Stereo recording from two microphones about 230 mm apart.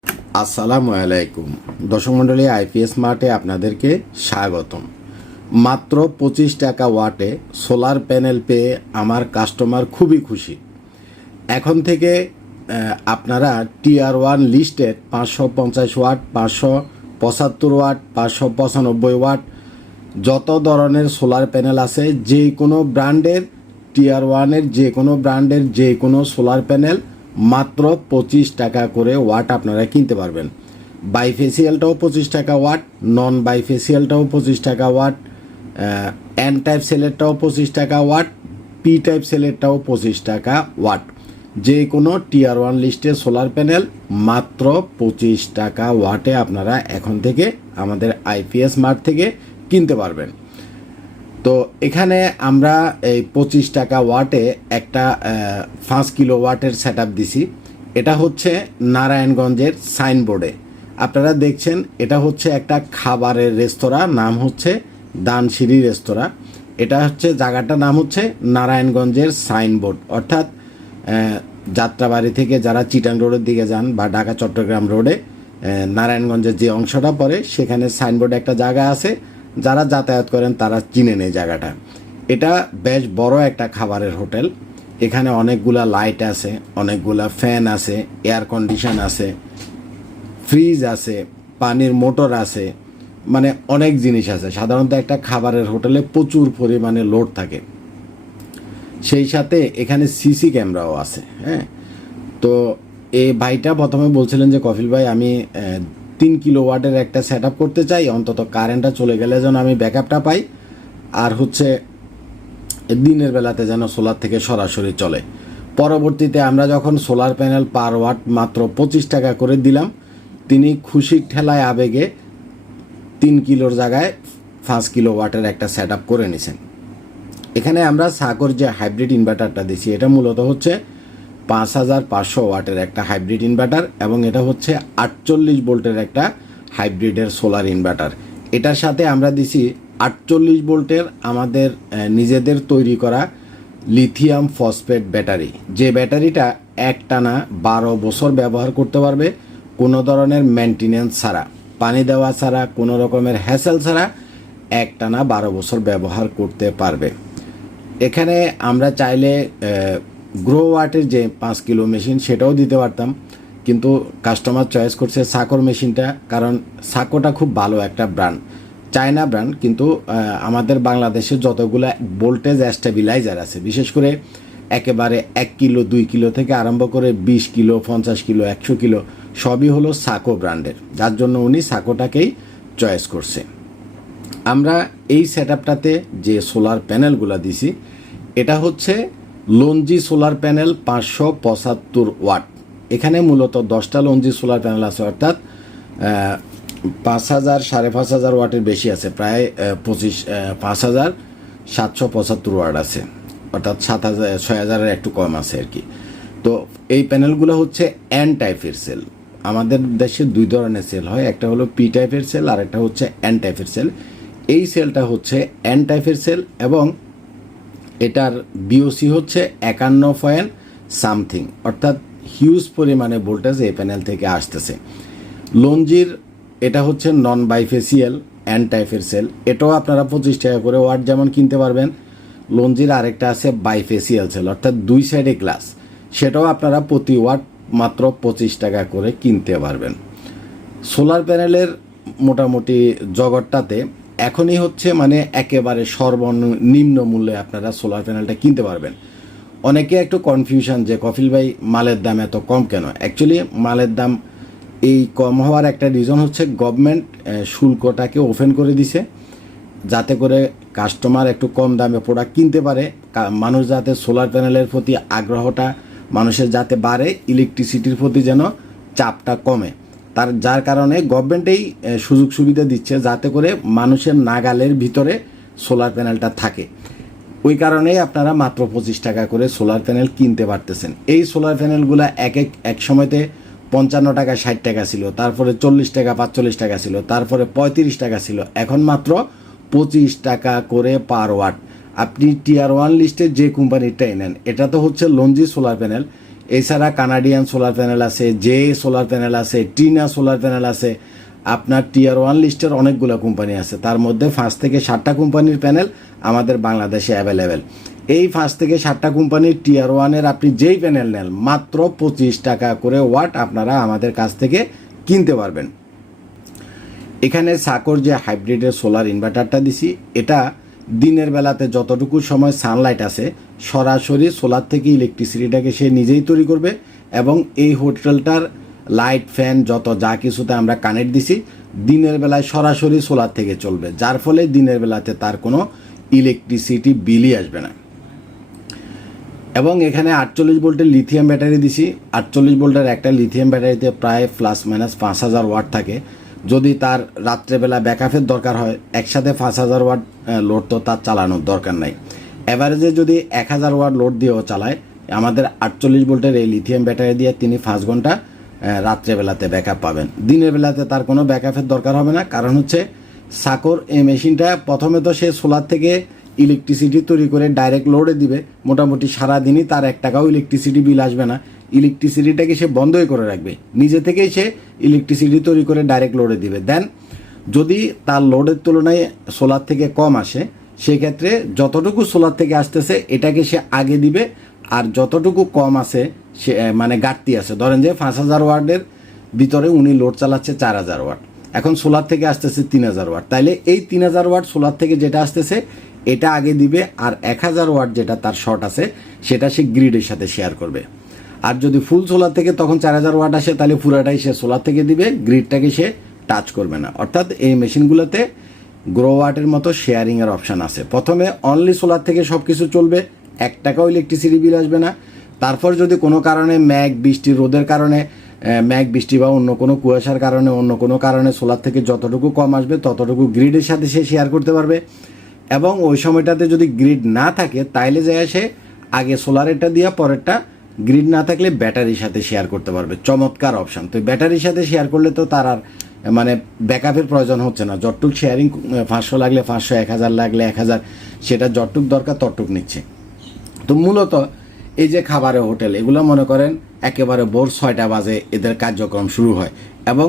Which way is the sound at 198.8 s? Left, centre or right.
Centre.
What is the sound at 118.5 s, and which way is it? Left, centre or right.
A man's voice, centre.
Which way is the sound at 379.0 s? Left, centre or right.
Centre.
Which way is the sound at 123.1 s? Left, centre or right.
Centre.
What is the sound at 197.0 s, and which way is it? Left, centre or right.
A man's voice, centre.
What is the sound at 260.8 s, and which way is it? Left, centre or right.
Speech, centre.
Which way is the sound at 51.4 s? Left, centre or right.
Centre.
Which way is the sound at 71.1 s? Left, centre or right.
Centre.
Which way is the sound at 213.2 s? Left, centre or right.
Centre.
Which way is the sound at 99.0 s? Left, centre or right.
Centre.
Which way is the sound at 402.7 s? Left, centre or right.
Centre.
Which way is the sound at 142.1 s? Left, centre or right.
Centre.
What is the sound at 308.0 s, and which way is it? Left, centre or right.
A man's voice, centre.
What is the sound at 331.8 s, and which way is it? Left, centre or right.
Speech, centre.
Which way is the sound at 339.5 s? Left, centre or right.
Centre.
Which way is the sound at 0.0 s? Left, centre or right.
Centre.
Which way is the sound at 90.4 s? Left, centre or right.
Centre.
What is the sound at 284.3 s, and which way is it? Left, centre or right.
Speech, centre.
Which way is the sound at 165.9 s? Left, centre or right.
Centre.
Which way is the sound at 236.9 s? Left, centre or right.
Centre.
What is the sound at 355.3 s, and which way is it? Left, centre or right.
Speech, centre.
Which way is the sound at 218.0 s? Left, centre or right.
Centre.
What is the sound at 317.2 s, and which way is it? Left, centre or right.
A man's voice, centre.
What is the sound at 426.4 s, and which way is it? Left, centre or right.
Speech, centre.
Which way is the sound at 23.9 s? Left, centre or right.
Centre.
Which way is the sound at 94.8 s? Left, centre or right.
Centre.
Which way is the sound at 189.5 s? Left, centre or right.
Centre.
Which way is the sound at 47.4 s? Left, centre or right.
Centre.